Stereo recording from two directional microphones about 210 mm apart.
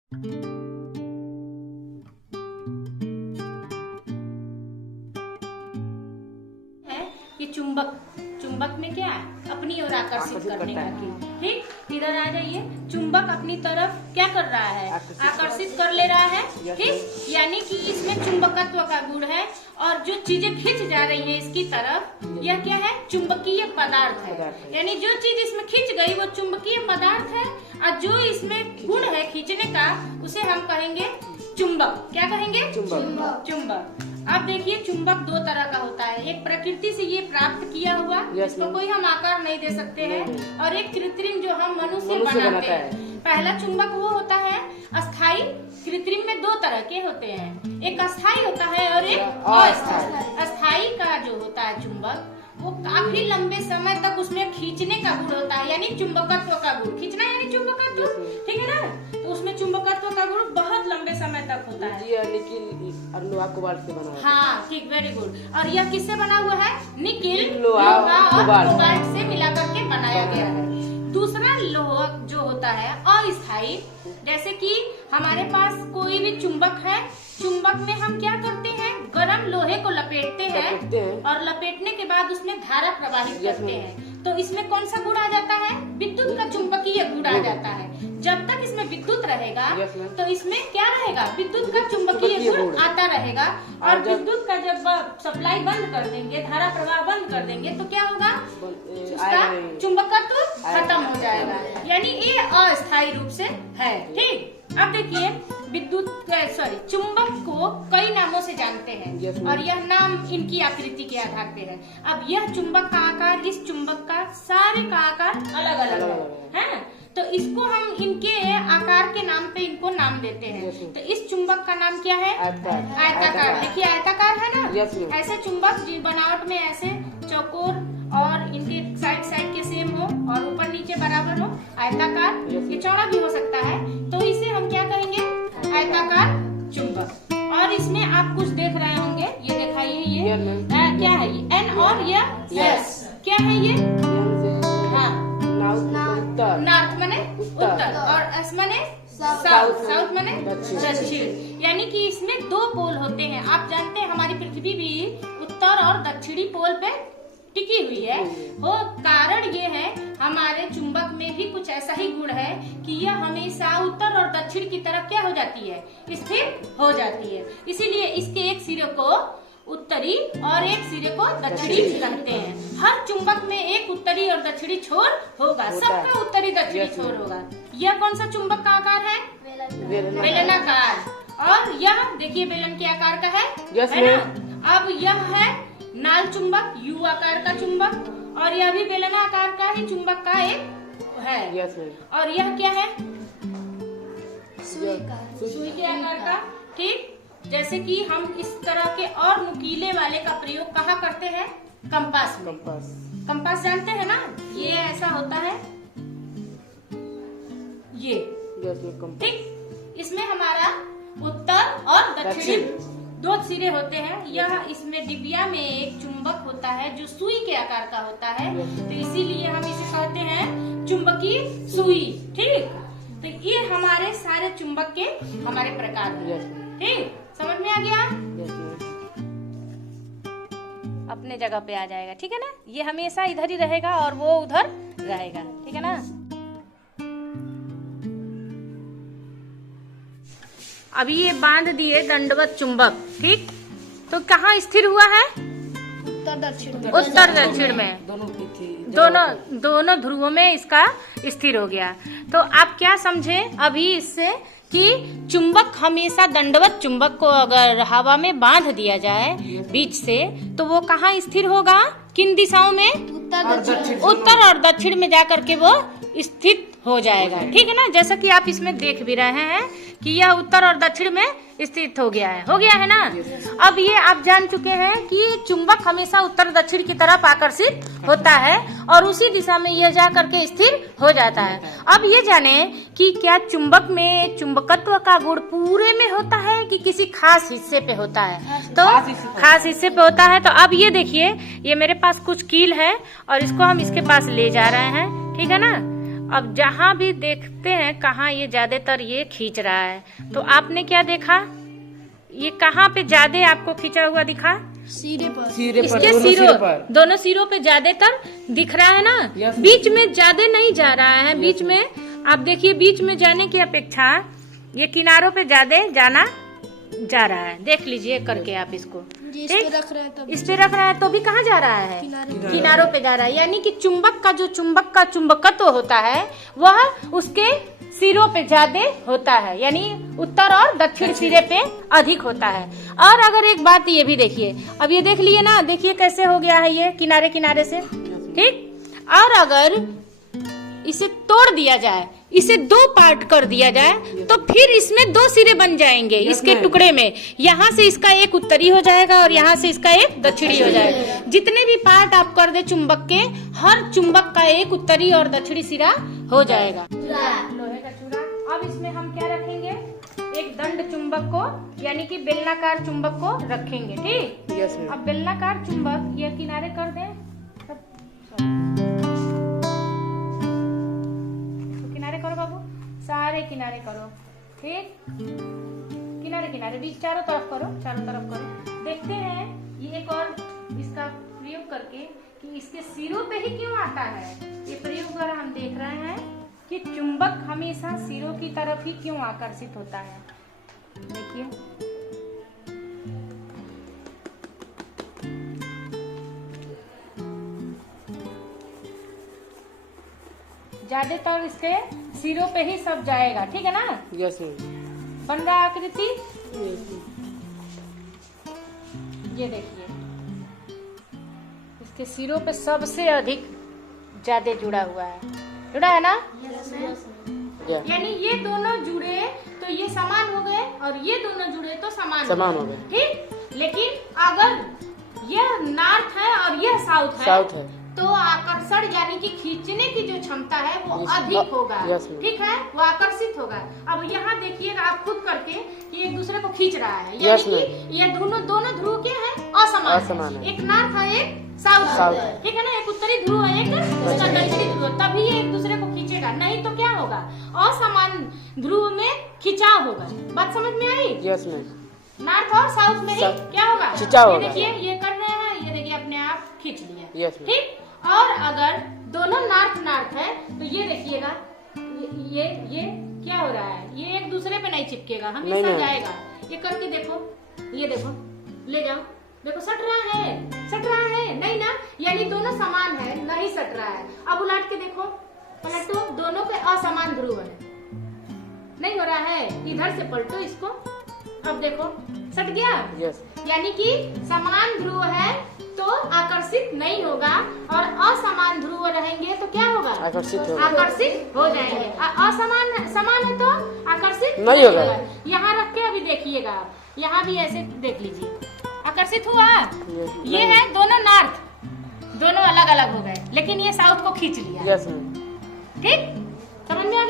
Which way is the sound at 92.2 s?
30° left (ahead or behind).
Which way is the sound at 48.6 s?
30° left (ahead or behind).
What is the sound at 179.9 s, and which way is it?
A woman's voice, 25° left (ahead or behind).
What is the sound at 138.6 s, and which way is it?
Music, 20° left (ahead or behind).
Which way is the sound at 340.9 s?
20° left (ahead or behind).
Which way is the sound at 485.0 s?
15° left (ahead or behind).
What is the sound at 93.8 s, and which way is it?
A woman's voice, 25° left (ahead or behind).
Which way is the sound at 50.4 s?
30° left (ahead or behind).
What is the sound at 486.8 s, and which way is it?
A child's voice, 20° left (ahead or behind).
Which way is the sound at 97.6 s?
30° left (ahead or behind).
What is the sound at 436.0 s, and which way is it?
A woman's voice, 20° left (ahead or behind).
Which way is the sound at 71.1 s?
25° left (ahead or behind).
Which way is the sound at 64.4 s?
25° left (ahead or behind).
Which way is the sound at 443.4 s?
20° left (ahead or behind).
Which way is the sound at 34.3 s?
25° left (ahead or behind).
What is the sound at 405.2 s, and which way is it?
A woman's voice, 20° left (ahead or behind).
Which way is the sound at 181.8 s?
25° left (ahead or behind).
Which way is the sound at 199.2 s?
25° left (ahead or behind).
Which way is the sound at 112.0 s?
25° left (ahead or behind).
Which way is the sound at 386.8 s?
10° left (ahead or behind).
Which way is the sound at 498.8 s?
30° left (ahead or behind).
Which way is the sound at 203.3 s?
25° left (ahead or behind).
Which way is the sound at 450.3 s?
20° left (ahead or behind).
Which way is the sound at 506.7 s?
25° left (ahead or behind).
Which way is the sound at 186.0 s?
25° left (ahead or behind).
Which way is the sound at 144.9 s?
25° left (ahead or behind).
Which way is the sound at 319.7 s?
50° left (ahead or behind).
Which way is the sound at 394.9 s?
Centre (ahead or behind).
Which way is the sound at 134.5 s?
30° left (ahead or behind).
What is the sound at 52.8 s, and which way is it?
A woman's voice, 30° left (ahead or behind).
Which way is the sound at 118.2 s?
25° left (ahead or behind).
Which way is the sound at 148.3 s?
25° left (ahead or behind).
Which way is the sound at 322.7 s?
15° left (ahead or behind).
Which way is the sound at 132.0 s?
25° left (ahead or behind).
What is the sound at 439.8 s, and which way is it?
A woman's voice, 20° left (ahead or behind).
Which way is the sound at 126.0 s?
25° left (ahead or behind).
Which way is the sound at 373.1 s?
10° left (ahead or behind).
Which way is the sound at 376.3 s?
15° left (ahead or behind).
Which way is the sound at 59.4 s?
25° left (ahead or behind).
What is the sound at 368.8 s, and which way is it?
Music, centre (ahead or behind).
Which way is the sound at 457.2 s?
20° left (ahead or behind).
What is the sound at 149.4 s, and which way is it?
A woman's voice, 25° left (ahead or behind).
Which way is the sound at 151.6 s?
25° left (ahead or behind).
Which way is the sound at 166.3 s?
30° left (ahead or behind).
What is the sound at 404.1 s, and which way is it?
Speech, 20° right (ahead or behind).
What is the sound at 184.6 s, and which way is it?
Music, 25° left (ahead or behind).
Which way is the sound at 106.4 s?
25° left (ahead or behind).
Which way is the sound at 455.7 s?
25° left (ahead or behind).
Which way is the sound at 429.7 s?
15° left (ahead or behind).